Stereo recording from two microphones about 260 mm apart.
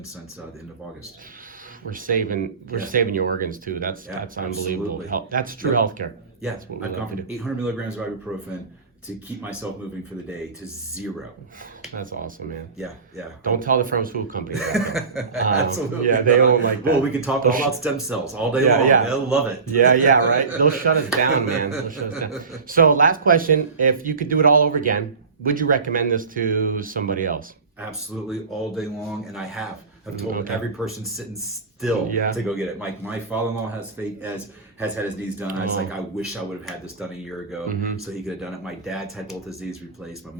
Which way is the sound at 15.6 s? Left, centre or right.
Right.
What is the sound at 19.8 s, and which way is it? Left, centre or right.
Speech, right.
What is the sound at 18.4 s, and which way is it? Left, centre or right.
Chuckle, centre.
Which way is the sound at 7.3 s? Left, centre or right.
Centre.